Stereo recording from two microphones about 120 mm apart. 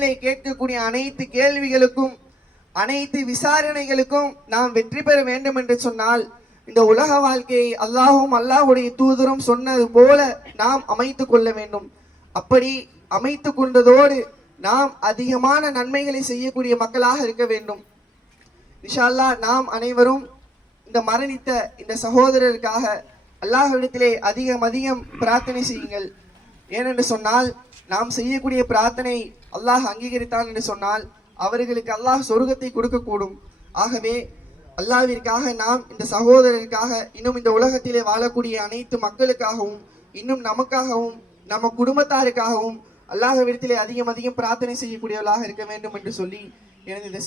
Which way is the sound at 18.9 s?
15° right (ahead or behind).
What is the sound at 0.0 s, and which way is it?
Speech, 15° right (ahead or behind).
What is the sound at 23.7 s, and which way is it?
Speech, 20° right (ahead or behind).